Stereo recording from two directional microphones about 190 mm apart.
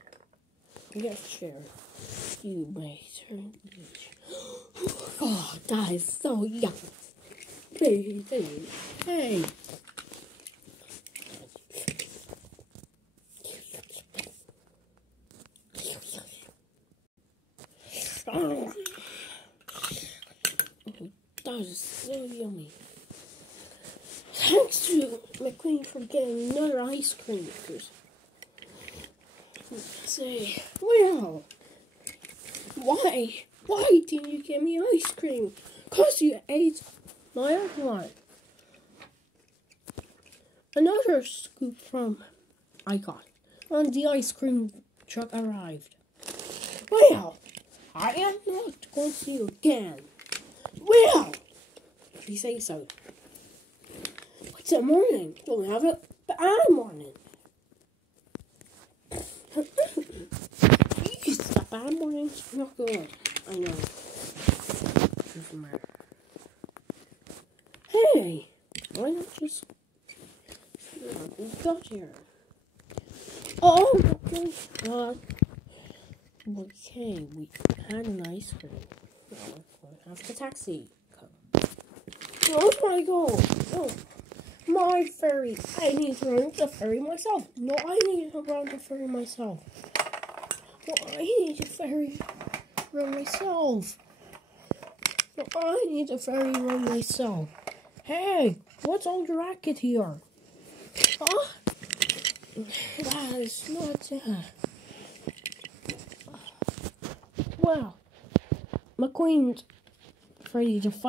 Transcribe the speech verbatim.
Yes, chair. You may turn each. Oh, that is so young. Hey, hey, hey. Oh, that is so yummy. Thanks to McQueen for getting another ice cream. Say, well, why? Why didn't you give me ice cream? Because you ate my other one. Another scoop from Icon on the ice cream truck arrived. Well, I am not going to see you again. Well, if you say so. What's that morning? We'll have a bad morning. The bad morning's not good. I know. Hey, why not just we got here? Oh, okay. Uh, okay, we had an ice cream. Now we'll have the taxi come. Oh my god! Oh, my ferry! I need to run the ferry myself. No, I need to run the ferry myself. No, I need to ferry run myself. No, I need to ferry run myself. Hey, what's all the racket here? Huh? That is not, uh... Well, McQueen's ready to fight.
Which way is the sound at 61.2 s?
5° left (ahead or behind).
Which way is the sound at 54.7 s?
20° left (ahead or behind).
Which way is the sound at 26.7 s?
20° left (ahead or behind).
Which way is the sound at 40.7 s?
20° left (ahead or behind).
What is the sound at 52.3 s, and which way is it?
Speech, centre (ahead or behind).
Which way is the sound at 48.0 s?
45° left (ahead or behind).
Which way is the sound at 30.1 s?
20° left (ahead or behind).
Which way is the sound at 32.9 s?
20° left (ahead or behind).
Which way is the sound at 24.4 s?
20° left (ahead or behind).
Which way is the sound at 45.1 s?
15° left (ahead or behind).